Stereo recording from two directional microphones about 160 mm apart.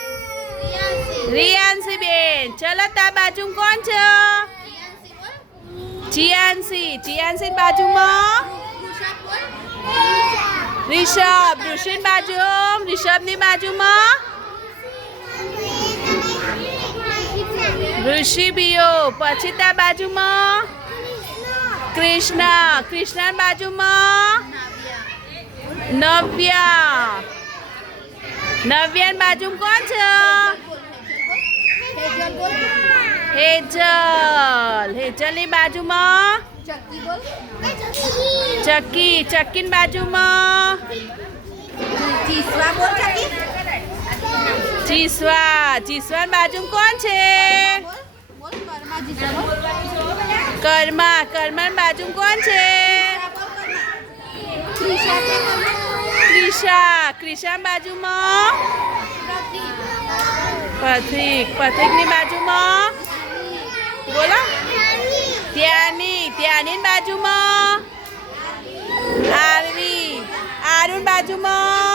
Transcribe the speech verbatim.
રિયાંશી બેન. ચલો તા બાજુ કોણ છે? ચિયાંશી. ચિયાંશી બાજુમાં રિષભ. ઋષિન બાજુ રિષભની બાજુમાં ઋષિબીઓ. પછી તા બાજુમાં કૃષ્ણ. કૃષ્ણ બાજુમાં નવ્યા. નવ્યાન બાજુ કોણ છે? હેજલ. હેજલની બાજુમાં ચક્કી. ચક્કીની બાજુમાં ચીસવા. ચીસવાની બાજુ કોણ છે? કર્મા. કર્માની બાજુ કોણ છે? ક્રિશા. ક્રિશાની બાજુમાં પથિક. પથિકની બાજુમાં બોલો ત્યાંની. ત્યાંની બાજુમાં આરવી. આરુની બાજુમાં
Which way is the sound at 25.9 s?
5° left (ahead or behind).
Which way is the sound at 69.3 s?
Centre (ahead or behind).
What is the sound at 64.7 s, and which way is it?
Children playing, 90° left.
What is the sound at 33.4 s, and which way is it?
Speech, 5° left (ahead or behind).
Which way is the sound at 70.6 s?
Centre (ahead or behind).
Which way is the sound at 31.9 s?
50° left (ahead or behind).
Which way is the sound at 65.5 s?
Centre (ahead or behind).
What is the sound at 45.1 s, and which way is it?
Speech, centre (ahead or behind).